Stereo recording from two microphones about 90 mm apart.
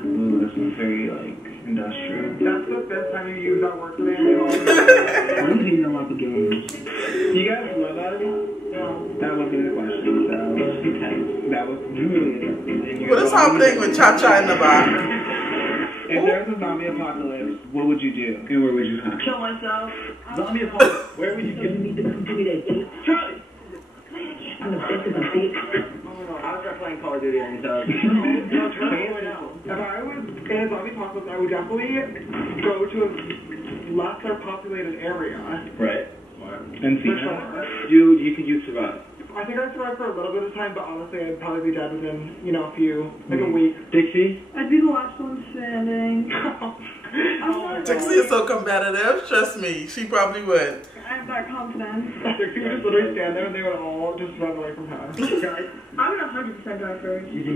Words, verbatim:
Ooh, this is very, like, industrial. That's the fifth time you use that word today. I'm hating on lots of games. Do you guys love Odyssey? No. That wasn't the question, so... That was really... What's happening with Cha-Cha in the back? If there's a zombie apocalypse, what would you do? And where would you hide? Kill myself. Zombie apocalypse. Where would you kill? You need to come to me that date. Charlie! I'm the best of the date. I'll start playing Call of Duty and stuff. No, Charlie, no. If I was in a zombie apocalypse, I would definitely go to a lesser populated area. Right. And see sure. You, you think you'd survive? I think I'd survive for a little bit of time, but honestly, I'd probably be dead within, you know, a few, like mm. a week. Dixie? I'd be the last one standing. oh Dixie is so competitive. Trust me, she probably would. I have that confidence. Dixie would just literally stand there and they would all just run away from her. I would one hundred percent die first.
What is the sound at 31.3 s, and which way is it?
A man's voice, 20° left (ahead or behind).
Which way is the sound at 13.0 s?
5° left (ahead or behind).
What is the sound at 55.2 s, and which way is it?
Speech, 5° left (ahead or behind).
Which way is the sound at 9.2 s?
20° left (ahead or behind).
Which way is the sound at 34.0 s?
20° left (ahead or behind).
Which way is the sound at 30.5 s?
15° left (ahead or behind).